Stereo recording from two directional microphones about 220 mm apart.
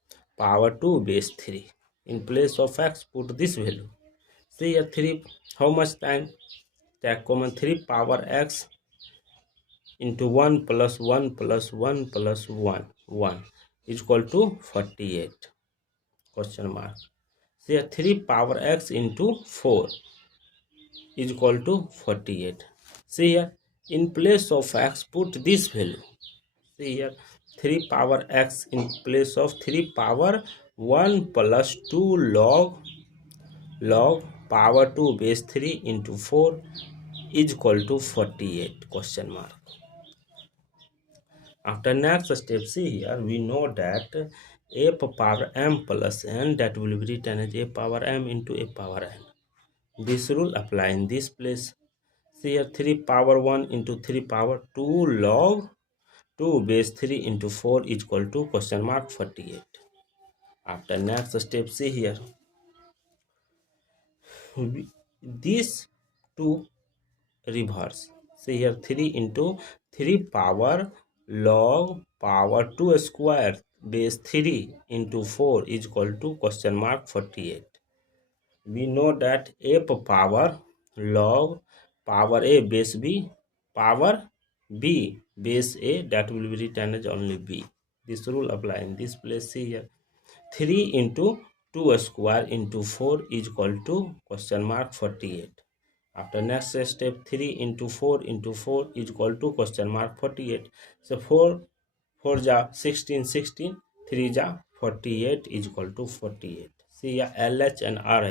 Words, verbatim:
Power two base three. In place of x, put this value. See here three, how much time? Take common three power x into one plus one plus one plus one, one is equal to forty-eight. Question mark. See here three power x into four is equal to forty-eight. See here, in place of x, put this value. See here, three power x in place of three power one plus two log log power two base three into four is equal to forty-eight. Question mark. After next step, see here, we know that a power m plus n, that will be written as a power m into a power n. This rule apply in this place. See here, three power one into three power two log two base three into four is equal to question mark forty-eight. After next step, see here, this two reverse. See here, three into three power log power two square base three into four is equal to question mark forty-eight. We know that a power log power a base b power b base a, that will be written as only b. This rule apply in this place. See here, three into two square into four is equal to question mark forty-eight. After next step, three into four into four is equal to question mark forty-eight. So four, four ja sixteen, sixteen, three ja forty-eight is equal to forty-eight. See here, L H and R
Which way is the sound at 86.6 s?
35° left (ahead or behind).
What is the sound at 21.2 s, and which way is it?
Speech, 35° left (ahead or behind).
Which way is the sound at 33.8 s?
40° left (ahead or behind).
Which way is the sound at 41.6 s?
40° left (ahead or behind).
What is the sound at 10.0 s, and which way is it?
Speech, 40° left (ahead or behind).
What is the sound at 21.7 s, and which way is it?
Speech, 35° left (ahead or behind).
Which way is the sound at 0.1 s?
40° left (ahead or behind).